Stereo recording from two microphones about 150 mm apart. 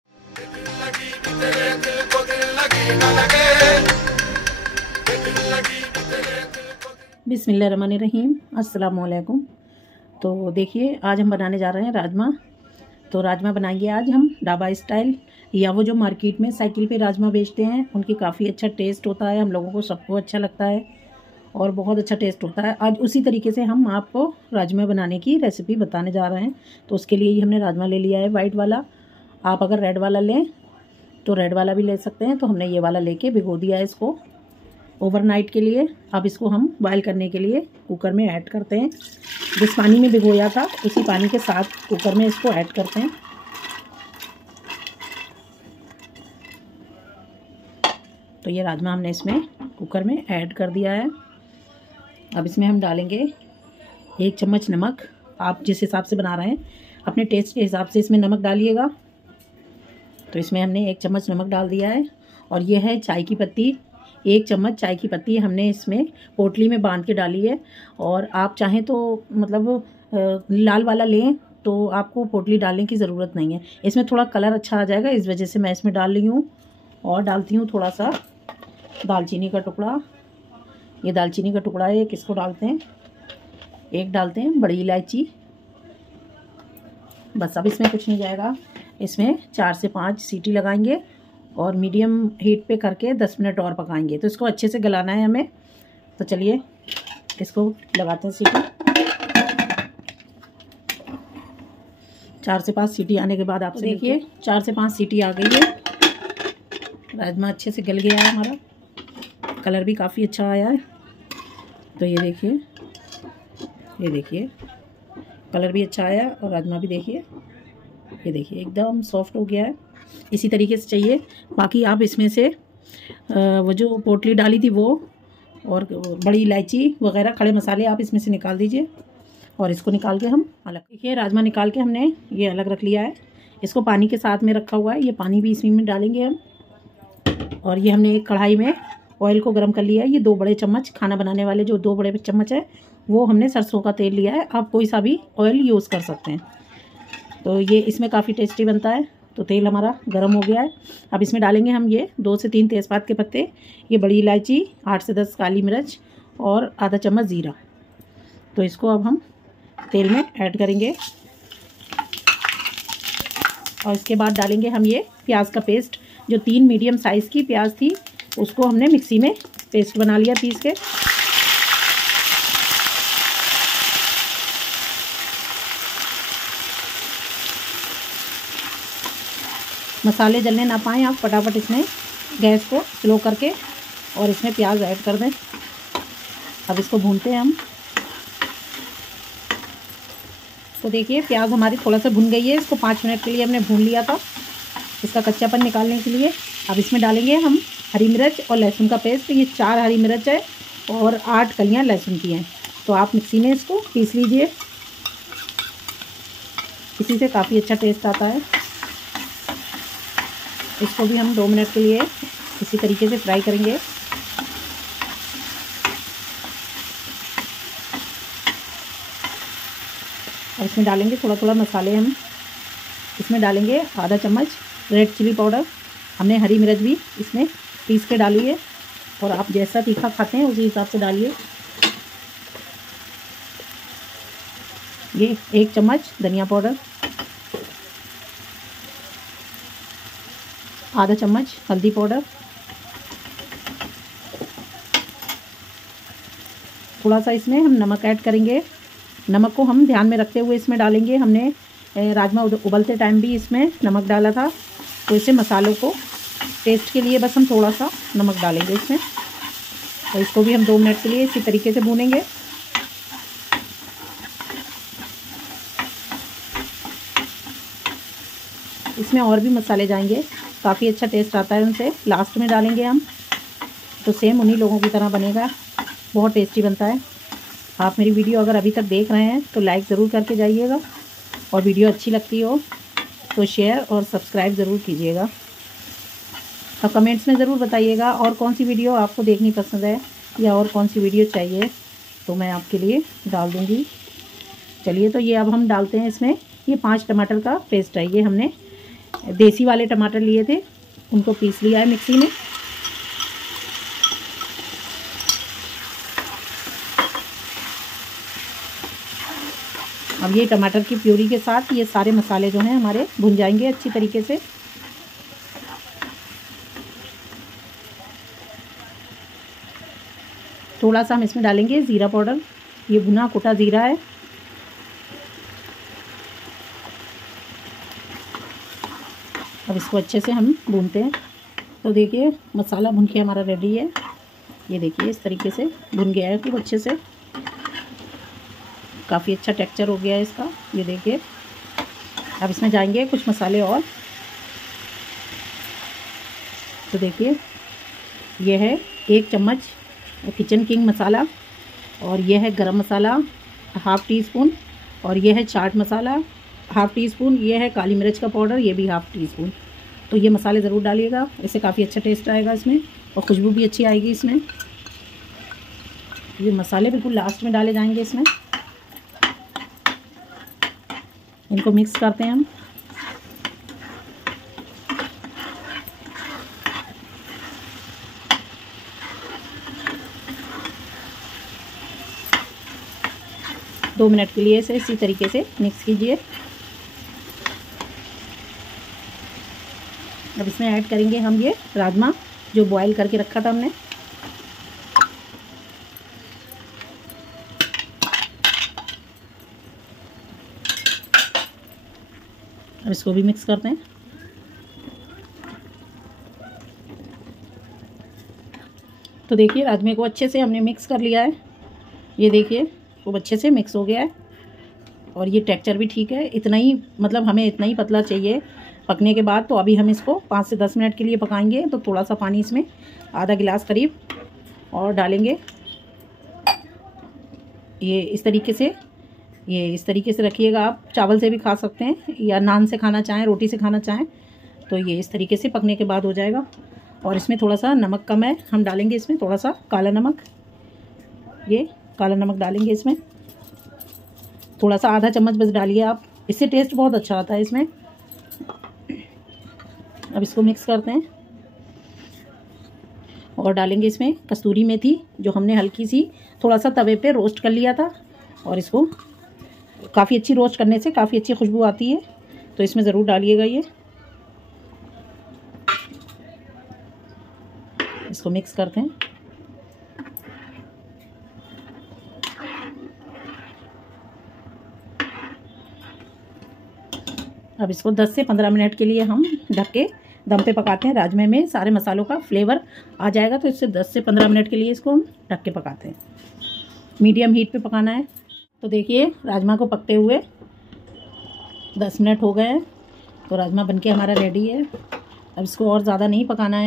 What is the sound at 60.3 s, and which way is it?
Speech, centre (ahead or behind).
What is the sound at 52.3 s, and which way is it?
A woman's voice, 55° left (ahead or behind).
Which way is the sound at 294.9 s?
5° right (ahead or behind).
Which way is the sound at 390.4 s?
5° left (ahead or behind).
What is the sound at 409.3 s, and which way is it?
Speech, 5° right (ahead or behind).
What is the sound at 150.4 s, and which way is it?
Speech, 10° left (ahead or behind).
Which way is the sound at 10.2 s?
10° left (ahead or behind).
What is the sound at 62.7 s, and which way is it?
Speech, 15° left (ahead or behind).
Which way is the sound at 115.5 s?
75° left (ahead or behind).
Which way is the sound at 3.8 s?
Centre (ahead or behind).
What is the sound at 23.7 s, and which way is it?
A woman's voice, 5° left (ahead or behind).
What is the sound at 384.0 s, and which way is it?
Speech, 5° right (ahead or behind).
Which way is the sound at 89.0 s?
5° left (ahead or behind).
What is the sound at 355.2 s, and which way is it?
Speech, centre (ahead or behind).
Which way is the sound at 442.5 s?
5° right (ahead or behind).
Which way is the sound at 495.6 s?
5° left (ahead or behind).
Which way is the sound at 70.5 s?
5° left (ahead or behind).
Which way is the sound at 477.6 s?
5° left (ahead or behind).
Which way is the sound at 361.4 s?
45° left (ahead or behind).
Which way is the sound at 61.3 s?
50° left (ahead or behind).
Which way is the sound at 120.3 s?
70° left (ahead or behind).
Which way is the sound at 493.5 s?
50° left (ahead or behind).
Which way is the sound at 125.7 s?
70° left (ahead or behind).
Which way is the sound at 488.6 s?
10° left (ahead or behind).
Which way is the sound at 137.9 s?
25° left (ahead or behind).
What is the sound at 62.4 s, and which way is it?
A woman's voice, 40° left (ahead or behind).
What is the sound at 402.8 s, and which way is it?
Speech, 25° right (ahead or behind).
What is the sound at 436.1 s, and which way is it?
Speech, 15° right (ahead or behind).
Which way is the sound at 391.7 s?
10° right (ahead or behind).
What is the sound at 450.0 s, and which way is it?
Speech, 10° right (ahead or behind).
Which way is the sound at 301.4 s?
40° left (ahead or behind).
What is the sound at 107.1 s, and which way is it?
Speech, 90° left.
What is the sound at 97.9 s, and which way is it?
Speech, 25° right (ahead or behind).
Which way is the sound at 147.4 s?
10° right (ahead or behind).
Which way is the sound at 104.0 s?
30° left (ahead or behind).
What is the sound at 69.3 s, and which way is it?
Speech, 15° right (ahead or behind).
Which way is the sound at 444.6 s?
5° right (ahead or behind).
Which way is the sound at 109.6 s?
60° left (ahead or behind).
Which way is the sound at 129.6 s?
15° left (ahead or behind).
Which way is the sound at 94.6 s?
Centre (ahead or behind).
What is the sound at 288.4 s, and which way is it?
Sizzle, 10° right (ahead or behind).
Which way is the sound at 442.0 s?
15° right (ahead or behind).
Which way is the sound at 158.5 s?
Centre (ahead or behind).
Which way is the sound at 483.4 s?
45° left (ahead or behind).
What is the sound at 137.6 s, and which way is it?
Speech, 50° left (ahead or behind).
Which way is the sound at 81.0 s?
Centre (ahead or behind).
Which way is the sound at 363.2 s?
90° left.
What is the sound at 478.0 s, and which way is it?
Speech, 15° right (ahead or behind).